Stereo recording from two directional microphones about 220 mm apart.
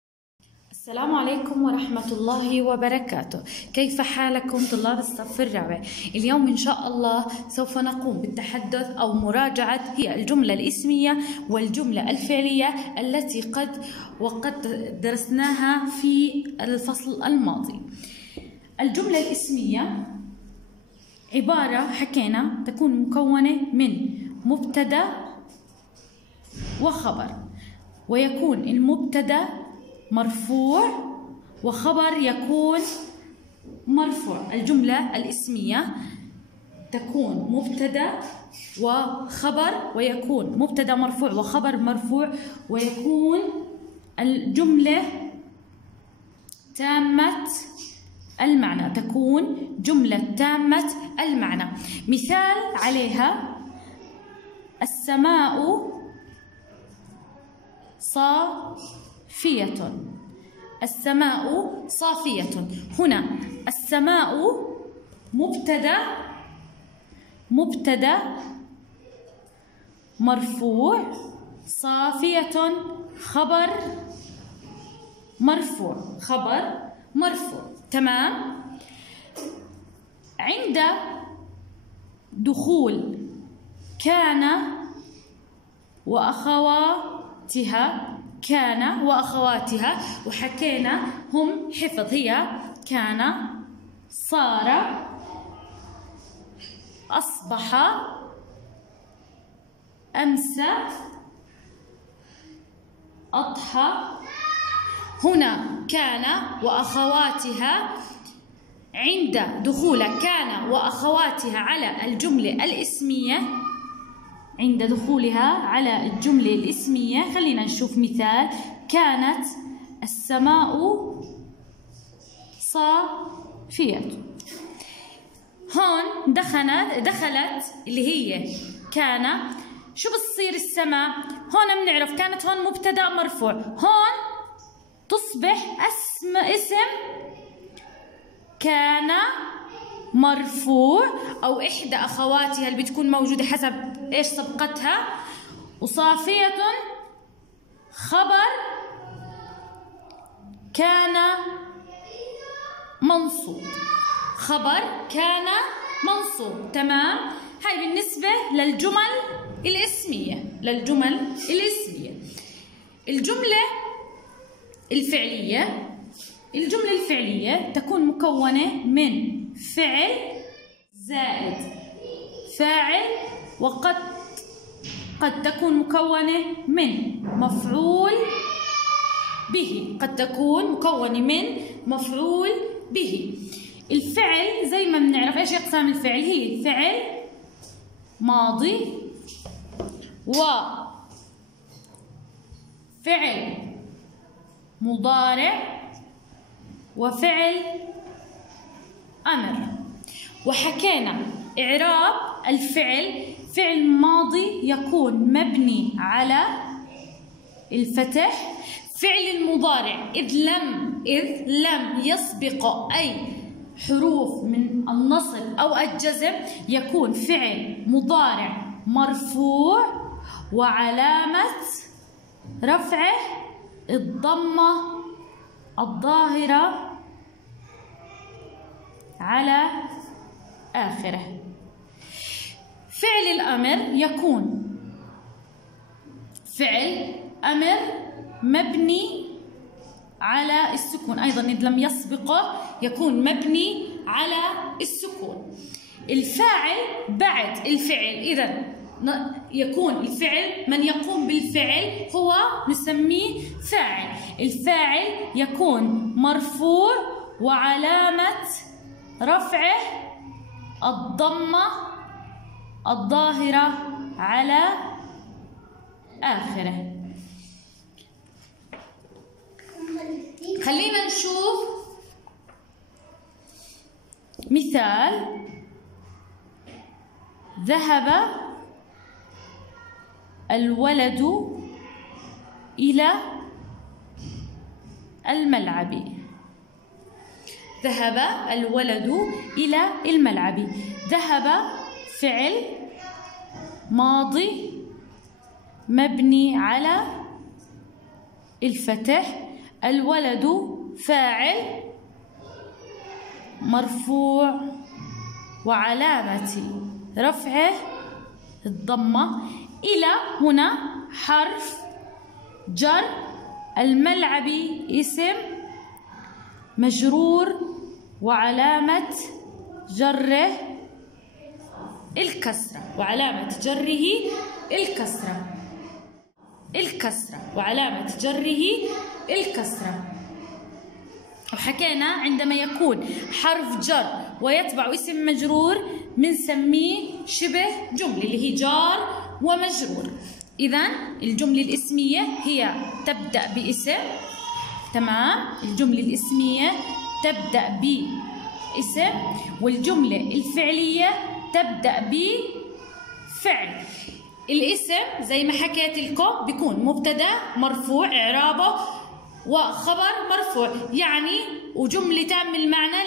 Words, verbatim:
السلام عليكم ورحمة الله وبركاته. كيف حالكم طلاب الصف الرابع؟ اليوم إن شاء الله سوف نقوم بالتحدث أو مراجعة هي الجملة الاسمية والجملة الفعلية التي قد وقد درسناها في الفصل الماضي. الجملة الاسمية عبارة حكينا تكون مكونة من مبتدأ وخبر، ويكون المبتدأ مرفوع وخبر يكون مرفوع. الجملة الاسمية تكون مبتدأ وخبر، ويكون مبتدأ مرفوع وخبر مرفوع، ويكون الجملة تامة المعنى، تكون جملة تامة المعنى. مثال عليها: السماء صافية. السماء صافية. هنا السماء مبتدأ مبتدأ مرفوع، صافية خبر مرفوع خبر مرفوع. تمام. عند دخول كان وأخواتها كان وأخواتها وحكينا هم حفظ، هي كان، صار، أصبح، أمسى، أضحى. هنا كان وأخواتها، عند دخول كان وأخواتها على الجملة الاسمية، عند دخولها على الجملة الاسمية خلينا نشوف مثال: كانت السماء صافية. هون دخلت دخلت اللي هي كان، شو بتصير السماء؟ هون بنعرف كانت هون مبتدأ مرفوع، هون تصبح اسم اسم كان مرفوع أو إحدى أخواتها اللي بتكون موجودة حسب إيش سبقتها، وصافية خبر كان منصوب خبر كان منصوب. تمام. هاي بالنسبة للجمل الاسمية للجمل الاسمية. الجملة الفعلية الجملة الفعلية تكون مكونة من فعل زائد فاعل، وقد قد تكون مكونة من مفعول به قد تكون مكونة من مفعول به. الفعل زي ما بنعرف ايش اقسام الفعل، هي فعل ماضي وفعل مضارع وفعل أمر. وحكينا إعراب الفعل فعل ماضي يكون مبني على الفتح. فعل المضارع إذ لم إذ لم يسبق أي حروف من النصب أو الجزم يكون فعل مضارع مرفوع وعلامة رفعه الضمة الظاهرة على آخره. فعل الأمر يكون فعل أمر مبني على السكون، أيضا إذ لم يسبقه يكون مبني على السكون. الفاعل بعد الفعل إذا يكون الفعل من يقوم بالفعل هو نسميه فاعل. الفاعل يكون مرفوع وعلامة رفعه الضمة الظاهرة على آخره. خلينا نشوف مثال. ذهب الولد إلى الملعب. ذهب الولد إلى الملعب. ذهب فعل ماضي مبني على الفتح. الولد فاعل مرفوع وعلامة رفعه الضمة. إلى هنا حرف جر. الملعب اسم مجرور وعلامة جره الكسرة وعلامة جره الكسرة الكسرة وعلامة جره الكسرة. وحكينا عندما يكون حرف جر ويتبع اسم مجرور بنسميه شبه جملة اللي هي جار ومجرور. إذا الجملة الاسمية هي تبدأ باسم، تمام؟ الجملة الاسمية تبدأ باسم، والجملة الفعلية تبدأ بفعل. الاسم زي ما حكيت لكم بيكون مبتدأ مرفوع إعرابه وخبر مرفوع يعني وجملة تام المعنى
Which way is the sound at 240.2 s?
55° left (ahead or behind).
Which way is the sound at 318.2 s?
55° left (ahead or behind).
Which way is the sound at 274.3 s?
55° left (ahead or behind).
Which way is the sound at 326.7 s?
50° left (ahead or behind).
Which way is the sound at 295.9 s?
55° left (ahead or behind).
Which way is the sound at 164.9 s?
45° left (ahead or behind).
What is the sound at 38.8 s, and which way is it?
A woman's voice, 40° left (ahead or behind).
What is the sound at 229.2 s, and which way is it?
A woman's voice, 55° left (ahead or behind).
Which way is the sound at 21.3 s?
55° left (ahead or behind).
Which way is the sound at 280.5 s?
55° left (ahead or behind).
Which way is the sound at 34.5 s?
55° left (ahead or behind).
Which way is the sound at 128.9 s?
55° left (ahead or behind).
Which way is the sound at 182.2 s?
35° left (ahead or behind).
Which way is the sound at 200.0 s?
35° left (ahead or behind).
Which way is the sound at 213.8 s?
60° left (ahead or behind).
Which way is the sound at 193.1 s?
55° left (ahead or behind).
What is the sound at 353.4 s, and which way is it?
A woman's voice, 55° left (ahead or behind).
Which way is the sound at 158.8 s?
55° left (ahead or behind).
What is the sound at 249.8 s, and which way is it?
A woman's voice, 40° left (ahead or behind).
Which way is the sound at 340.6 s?
45° left (ahead or behind).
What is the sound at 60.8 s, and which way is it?
A woman's voice, 55° left (ahead or behind).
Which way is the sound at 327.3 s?
30° left (ahead or behind).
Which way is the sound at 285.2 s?
55° left (ahead or behind).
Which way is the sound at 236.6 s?
55° left (ahead or behind).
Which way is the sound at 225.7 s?
55° left (ahead or behind).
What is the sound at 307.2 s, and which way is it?
A woman's voice, 55° left (ahead or behind).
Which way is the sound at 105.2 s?
40° left (ahead or behind).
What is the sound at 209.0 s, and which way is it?
A woman's voice, 40° left (ahead or behind).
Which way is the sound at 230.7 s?
55° left (ahead or behind).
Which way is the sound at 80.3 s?
55° left (ahead or behind).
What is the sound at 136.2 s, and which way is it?
A woman's voice, 55° left (ahead or behind).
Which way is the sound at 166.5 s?
60° left (ahead or behind).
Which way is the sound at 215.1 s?
50° left (ahead or behind).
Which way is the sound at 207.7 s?
55° left (ahead or behind).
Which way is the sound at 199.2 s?
55° left (ahead or behind).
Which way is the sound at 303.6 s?
55° left (ahead or behind).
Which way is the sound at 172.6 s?
60° left (ahead or behind).